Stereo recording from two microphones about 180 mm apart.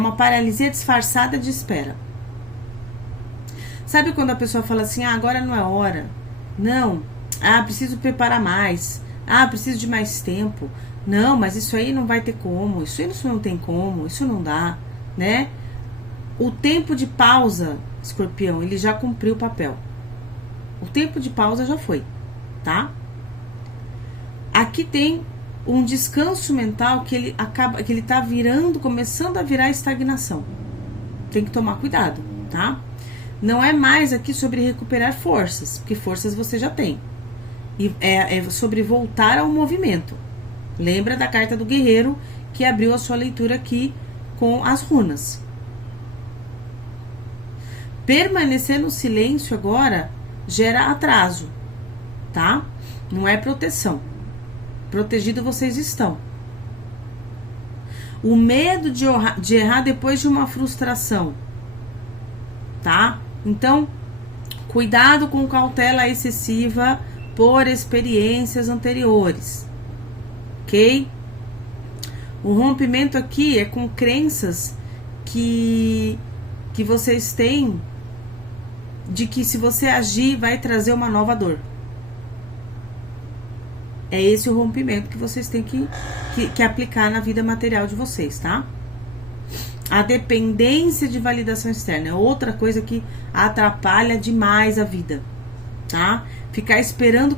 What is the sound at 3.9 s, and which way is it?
A woman's voice, 55° left (ahead or behind).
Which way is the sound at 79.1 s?
60° left (ahead or behind).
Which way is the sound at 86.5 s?
55° left (ahead or behind).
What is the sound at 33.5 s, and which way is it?
A woman's voice, 50° left (ahead or behind).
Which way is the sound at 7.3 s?
55° left (ahead or behind).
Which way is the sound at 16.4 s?
55° left (ahead or behind).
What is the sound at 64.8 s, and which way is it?
Speech, 55° left (ahead or behind).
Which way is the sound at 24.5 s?
55° left (ahead or behind).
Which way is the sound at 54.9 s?
55° left (ahead or behind).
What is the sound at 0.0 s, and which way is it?
A woman's voice, 55° left (ahead or behind).